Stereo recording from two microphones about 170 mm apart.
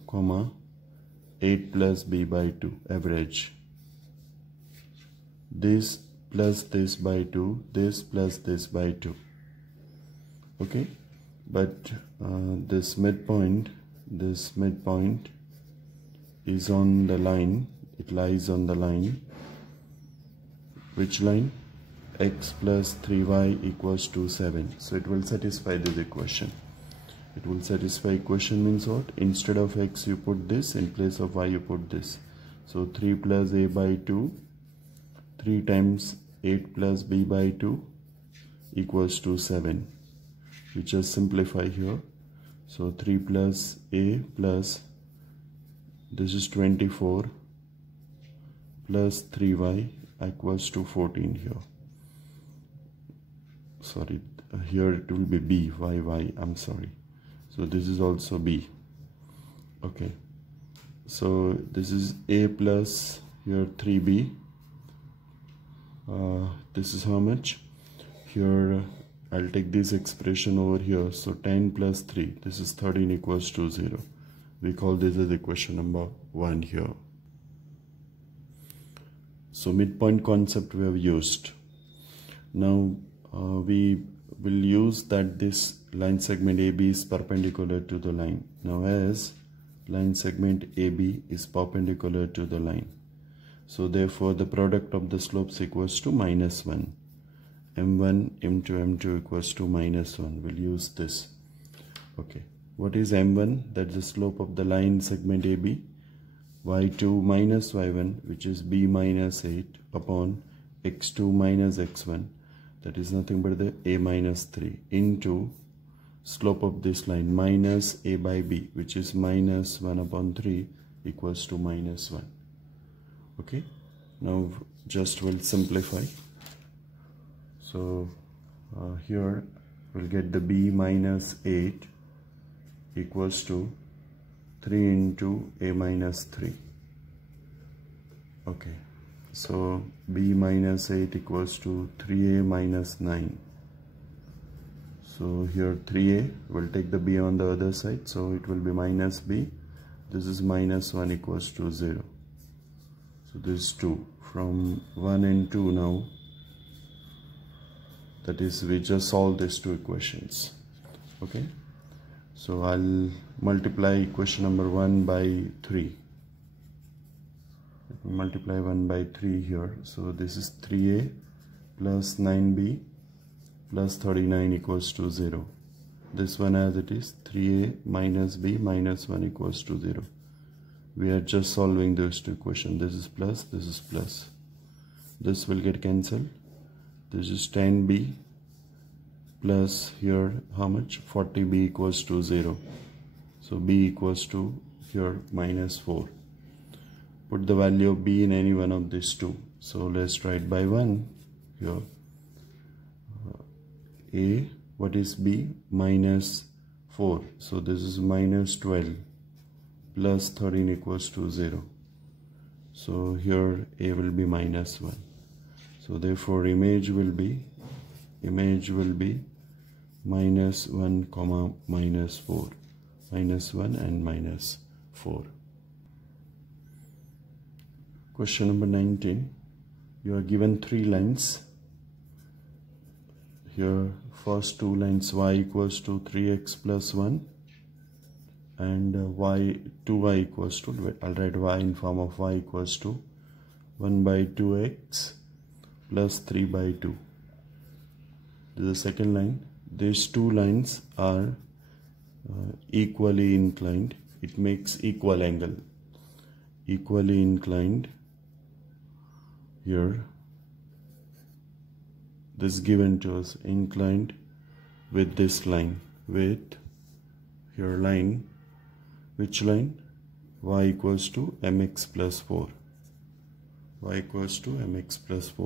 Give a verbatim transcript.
comma eight plus b by two average. This plus this by two, this plus this by two. Okay, but uh, this midpoint, this midpoint is on the line, it lies on the line. Which line? X plus three y equals to seven. So it will satisfy this equation. It will satisfy equation means what? Instead of x you put this, in place of y you put this. So three plus a by two, three times eight plus b by two equals to seven. We just simplify here. So three plus a plus, this is twenty-four, plus three y equals to fourteen here. Sorry, here it will be b, y, y, I'm sorry. So this is also b. Okay, so this is a plus here three b. Uh, this is how much? Here I'll take this expression over here. So ten plus three, this is thirteen equals to zero. We call this as equation number one here. So midpoint concept we have used. Now uh, we will use that this line segment A B is perpendicular to the line. Now as line segment A B is perpendicular to the line, so therefore the product of the slopes equals to minus one. M one into M two equals to minus one. We'll use this. Okay, what is M one? That's the slope of the line segment A B. y two minus y one, which is b minus eight, upon x two minus x one, that is nothing but the a minus three, into slope of this line minus a by b, which is minus one upon three, equals to minus one. Okay, now just we'll simplify. So uh, here we'll get the b minus eight equals to three into a minus three. Okay, so b minus eight equals to three a minus nine. So here three a, we'll take the b on the other side, so it will be minus b. This is minus one equals to zero. So this is two. From one and two now, that is, we just solve these two equations. Okay, so I'll multiply equation number one by three. Let me multiply one by three here. So this is three a plus nine b plus thirty-nine equals to zero. This one as it is, three a minus b minus one equals to zero. We are just solving those two equations. This is plus, this is plus. This will get cancelled. This is ten b plus here how much? forty b equals to zero. So b equals to here minus four. Put the value of b in any one of these two. So let's write by one here. Uh, a, what is b? Minus four. So this is minus twelve plus thirteen equals to zero. So here a will be minus one. So therefore image will be image will be minus one comma minus four, minus one and minus four. Question number nineteen. You are given three lines. Here first two lines, y equals to three x plus one and uh, y two y equals to, I'll write y in form of y equals to one by two x plus three by two. This is the second line. These two lines are uh, equally inclined. It makes equal angle. Equally inclined. Here, this given to us, inclined with this line, with your line. Which line? Y equals to mx plus four. Y equals to mx plus four.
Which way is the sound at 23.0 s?
30° right (ahead or behind).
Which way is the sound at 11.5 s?
30° right (ahead or behind).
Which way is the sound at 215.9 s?
35° right (ahead or behind).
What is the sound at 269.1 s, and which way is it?
Speech, 40° right (ahead or behind).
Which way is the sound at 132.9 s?
15° right (ahead or behind).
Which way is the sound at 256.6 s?
35° right (ahead or behind).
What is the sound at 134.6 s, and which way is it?
Speech, 20° right (ahead or behind).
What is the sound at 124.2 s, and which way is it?
Speech, 40° right (ahead or behind).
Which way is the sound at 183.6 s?
30° right (ahead or behind).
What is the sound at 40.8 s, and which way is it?
Speech, 35° right (ahead or behind).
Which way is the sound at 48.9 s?
35° right (ahead or behind).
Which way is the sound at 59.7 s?
35° right (ahead or behind).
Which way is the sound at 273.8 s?
60° right (ahead or behind).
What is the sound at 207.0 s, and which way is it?
Speech, 30° right (ahead or behind).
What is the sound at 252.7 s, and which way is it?
Speech, 40° right (ahead or behind).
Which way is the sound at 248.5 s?
25° right (ahead or behind).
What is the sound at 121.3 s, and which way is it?
Speech, 25° right (ahead or behind).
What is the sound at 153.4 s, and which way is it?
Speech, 20° right (ahead or behind).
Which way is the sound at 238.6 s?
30° right (ahead or behind).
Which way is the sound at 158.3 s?
20° right (ahead or behind).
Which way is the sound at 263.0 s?
25° right (ahead or behind).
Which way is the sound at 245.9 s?
35° right (ahead or behind).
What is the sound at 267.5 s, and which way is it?
Speech, 65° right (ahead or behind).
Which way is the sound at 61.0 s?
35° right (ahead or behind).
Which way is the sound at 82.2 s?
35° right (ahead or behind).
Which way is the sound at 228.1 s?
30° right (ahead or behind).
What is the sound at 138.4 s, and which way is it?
Speech, 20° right (ahead or behind).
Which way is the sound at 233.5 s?
30° right (ahead or behind).